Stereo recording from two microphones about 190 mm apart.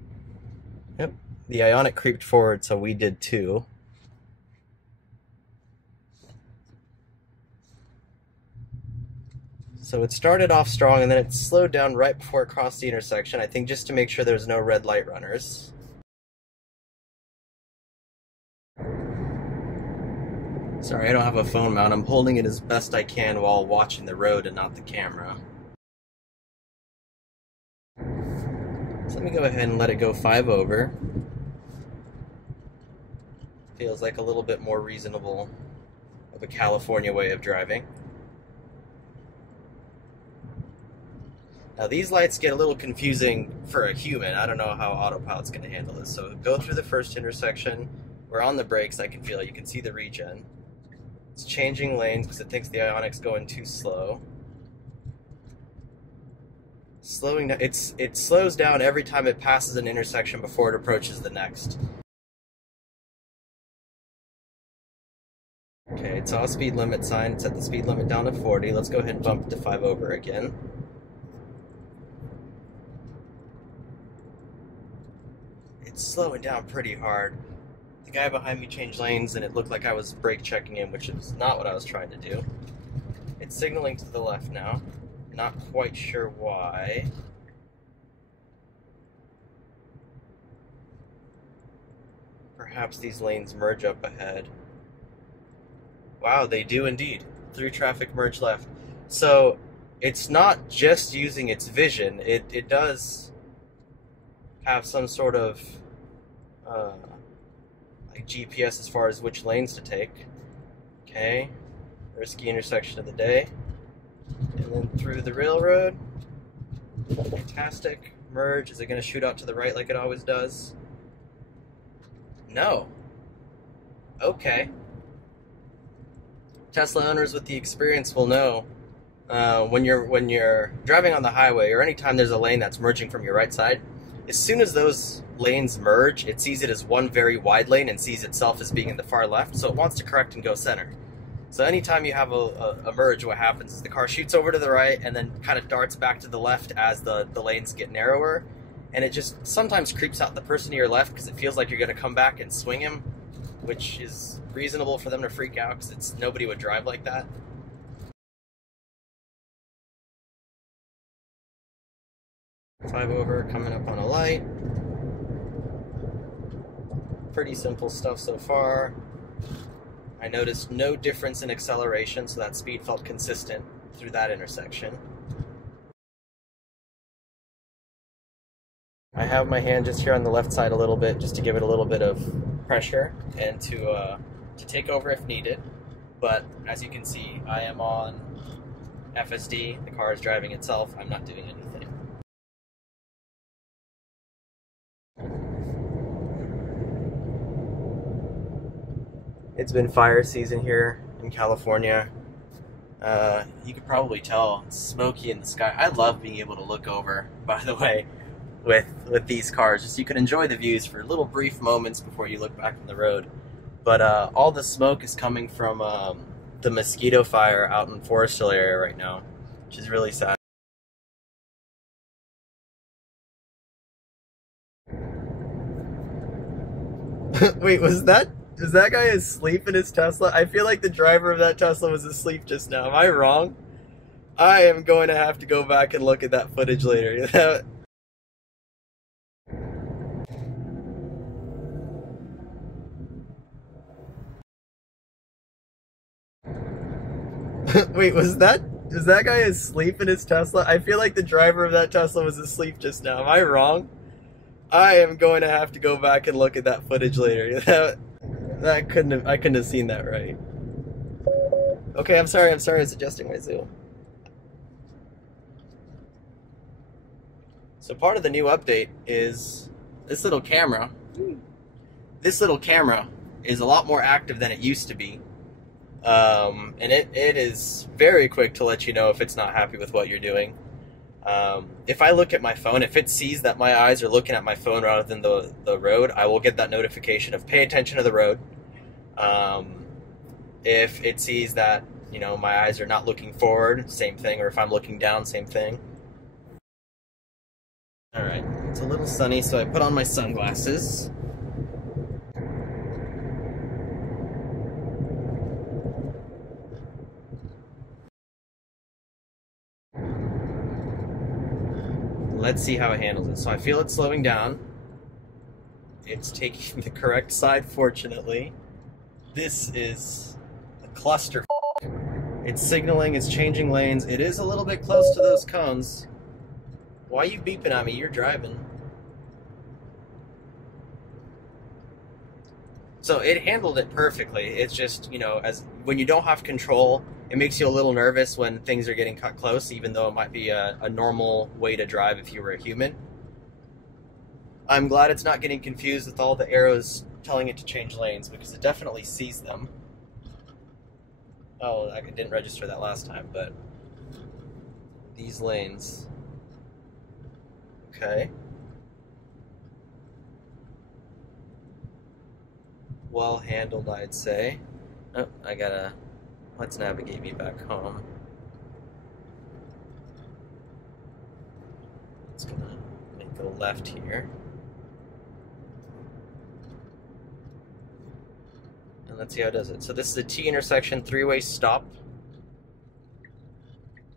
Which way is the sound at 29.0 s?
60° left (ahead or behind).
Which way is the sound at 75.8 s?
60° left (ahead or behind).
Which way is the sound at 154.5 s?
65° left (ahead or behind).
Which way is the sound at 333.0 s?
55° left (ahead or behind).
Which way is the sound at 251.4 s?
35° left (ahead or behind).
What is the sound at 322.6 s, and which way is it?
Speech, 45° left (ahead or behind).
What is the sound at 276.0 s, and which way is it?
Speech, 45° left (ahead or behind).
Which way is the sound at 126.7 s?
55° left (ahead or behind).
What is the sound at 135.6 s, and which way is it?
Speech, 60° left (ahead or behind).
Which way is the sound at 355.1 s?
55° left (ahead or behind).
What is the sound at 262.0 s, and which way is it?
Speech, 40° left (ahead or behind).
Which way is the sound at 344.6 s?
50° left (ahead or behind).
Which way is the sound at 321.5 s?
Centre (ahead or behind).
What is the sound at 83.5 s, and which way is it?
Speech, 55° left (ahead or behind).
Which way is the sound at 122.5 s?
50° left (ahead or behind).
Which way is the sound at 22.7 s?
55° left (ahead or behind).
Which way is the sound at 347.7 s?
30° left (ahead or behind).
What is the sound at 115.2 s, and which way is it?
Speech, 60° left (ahead or behind).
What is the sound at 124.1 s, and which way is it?
Speech, 55° left (ahead or behind).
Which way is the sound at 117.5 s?
55° left (ahead or behind).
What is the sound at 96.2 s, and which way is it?
Speech, 55° left (ahead or behind).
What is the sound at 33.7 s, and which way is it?
Speech, 60° left (ahead or behind).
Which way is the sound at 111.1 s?
60° left (ahead or behind).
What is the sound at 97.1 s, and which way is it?
Speech, 35° left (ahead or behind).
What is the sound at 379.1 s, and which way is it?
Speech, 55° left (ahead or behind).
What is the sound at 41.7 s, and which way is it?
Speech, 60° left (ahead or behind).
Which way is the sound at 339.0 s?
60° left (ahead or behind).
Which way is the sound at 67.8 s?
60° left (ahead or behind).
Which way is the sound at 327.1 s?
50° left (ahead or behind).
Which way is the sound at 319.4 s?
30° left (ahead or behind).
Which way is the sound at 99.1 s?
50° left (ahead or behind).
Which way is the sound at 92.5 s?
55° left (ahead or behind).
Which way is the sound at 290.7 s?
55° left (ahead or behind).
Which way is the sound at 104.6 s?
55° left (ahead or behind).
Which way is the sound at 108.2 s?
60° left (ahead or behind).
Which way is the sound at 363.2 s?
60° left (ahead or behind).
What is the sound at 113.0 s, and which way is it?
Speech, 60° left (ahead or behind).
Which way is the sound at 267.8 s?
35° left (ahead or behind).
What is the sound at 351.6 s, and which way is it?
Speech, 40° left (ahead or behind).